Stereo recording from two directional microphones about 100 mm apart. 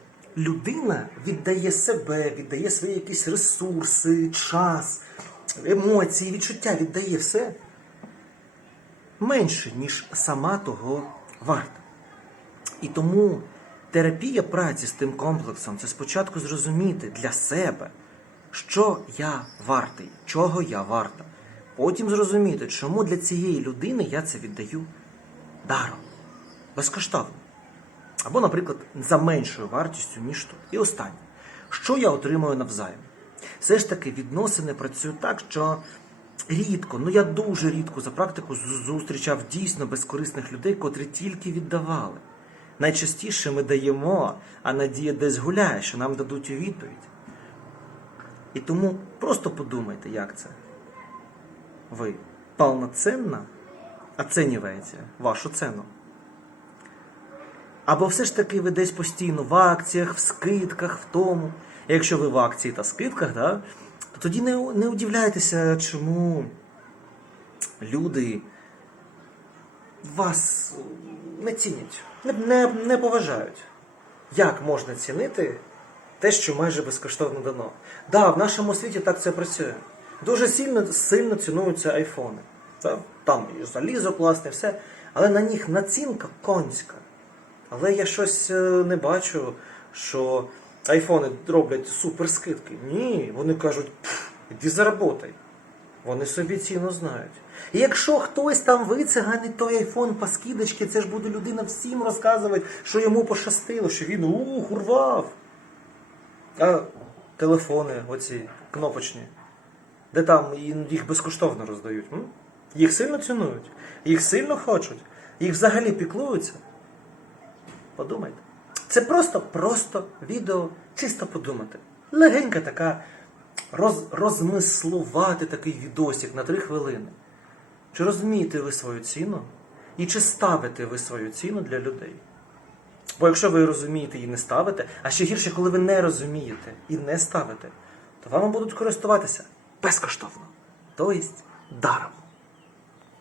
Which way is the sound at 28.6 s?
15° right (ahead or behind).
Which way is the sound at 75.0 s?
Centre (ahead or behind).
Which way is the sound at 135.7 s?
20° right (ahead or behind).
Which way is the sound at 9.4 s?
20° right (ahead or behind).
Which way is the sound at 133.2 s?
Centre (ahead or behind).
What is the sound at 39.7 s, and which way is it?
A man's voice, 15° right (ahead or behind).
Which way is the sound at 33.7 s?
15° right (ahead or behind).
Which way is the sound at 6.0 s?
25° right (ahead or behind).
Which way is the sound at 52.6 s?
Centre (ahead or behind).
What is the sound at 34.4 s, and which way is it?
A man's voice, centre (ahead or behind).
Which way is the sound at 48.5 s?
Centre (ahead or behind).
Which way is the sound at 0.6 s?
20° right (ahead or behind).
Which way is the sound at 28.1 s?
5° right (ahead or behind).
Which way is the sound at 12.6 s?
10° right (ahead or behind).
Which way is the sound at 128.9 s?
Centre (ahead or behind).